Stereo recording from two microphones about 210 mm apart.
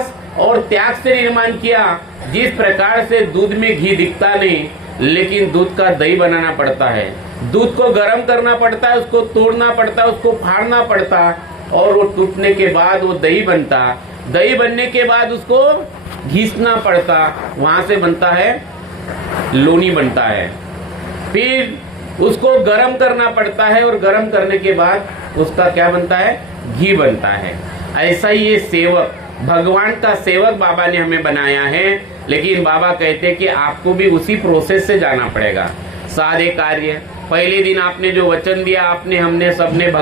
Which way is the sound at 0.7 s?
60° right (ahead or behind).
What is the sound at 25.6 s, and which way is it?
Speech, 55° right (ahead or behind).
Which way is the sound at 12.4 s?
60° right (ahead or behind).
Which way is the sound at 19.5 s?
60° right (ahead or behind).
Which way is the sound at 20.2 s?
55° right (ahead or behind).